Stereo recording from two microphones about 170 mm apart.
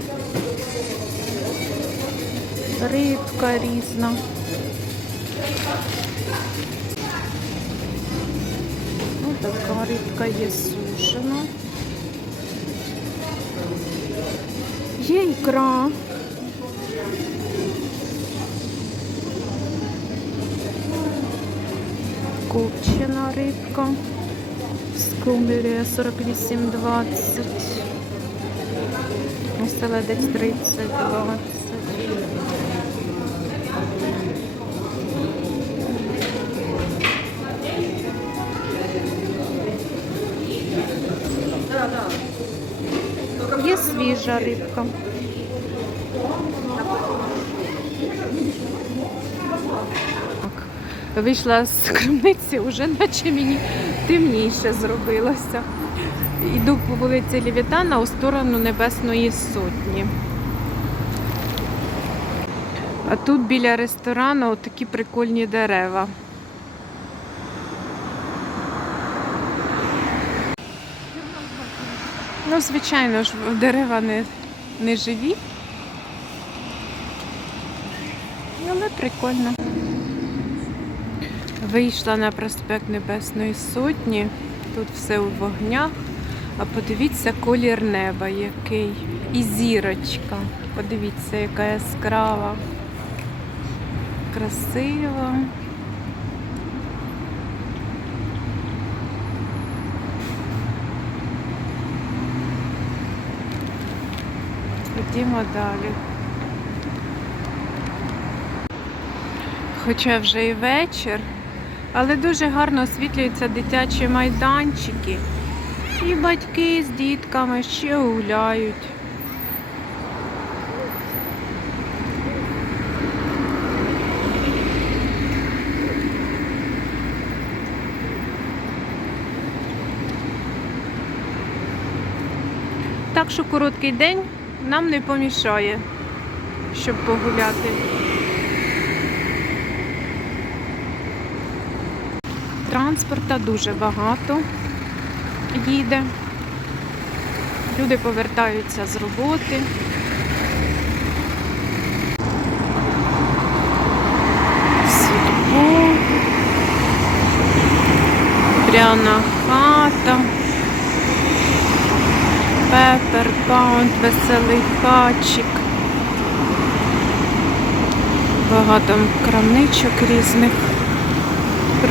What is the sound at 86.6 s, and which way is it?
Speech, centre (ahead or behind).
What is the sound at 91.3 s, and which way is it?
Speech, centre (ahead or behind).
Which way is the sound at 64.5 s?
5° right (ahead or behind).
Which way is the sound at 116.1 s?
Centre (ahead or behind).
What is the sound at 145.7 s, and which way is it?
Speech, centre (ahead or behind).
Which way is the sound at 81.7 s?
5° right (ahead or behind).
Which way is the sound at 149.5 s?
60° right (ahead or behind).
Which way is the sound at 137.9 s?
40° right (ahead or behind).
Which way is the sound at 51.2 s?
5° right (ahead or behind).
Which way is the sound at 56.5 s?
5° right (ahead or behind).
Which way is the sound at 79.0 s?
Centre (ahead or behind).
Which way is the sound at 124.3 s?
35° right (ahead or behind).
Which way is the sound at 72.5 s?
Centre (ahead or behind).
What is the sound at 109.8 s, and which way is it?
Speech, centre (ahead or behind).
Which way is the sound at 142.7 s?
5° right (ahead or behind).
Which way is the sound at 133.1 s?
5° right (ahead or behind).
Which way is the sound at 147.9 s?
Centre (ahead or behind).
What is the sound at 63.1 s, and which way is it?
Speech, centre (ahead or behind).